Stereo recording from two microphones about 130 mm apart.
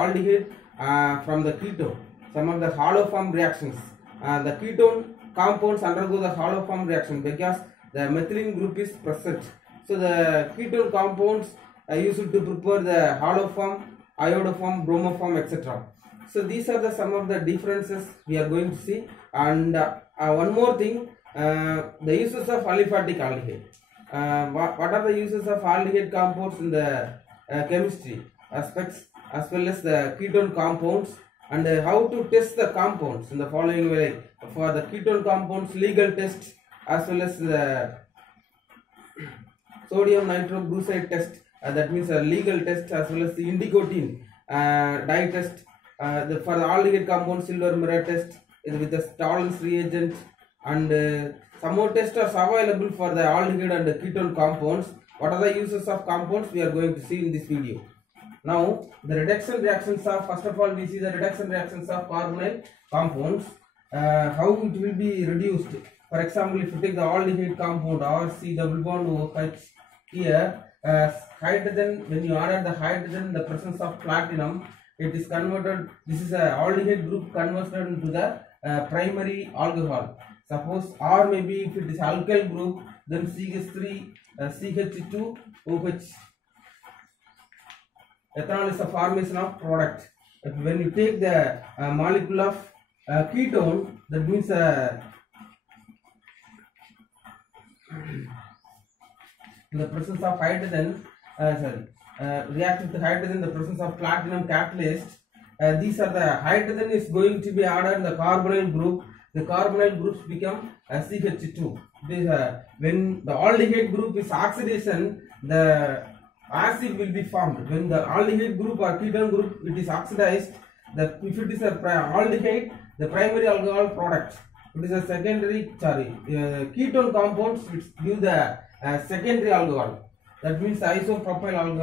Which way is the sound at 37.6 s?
15° right (ahead or behind).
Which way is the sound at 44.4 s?
35° right (ahead or behind).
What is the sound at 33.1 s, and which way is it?
A man's voice, 30° right (ahead or behind).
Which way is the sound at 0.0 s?
30° right (ahead or behind).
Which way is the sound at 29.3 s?
35° right (ahead or behind).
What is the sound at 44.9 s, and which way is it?
Speech, 35° right (ahead or behind).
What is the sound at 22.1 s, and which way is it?
A man's voice, 35° right (ahead or behind).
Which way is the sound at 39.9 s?
35° right (ahead or behind).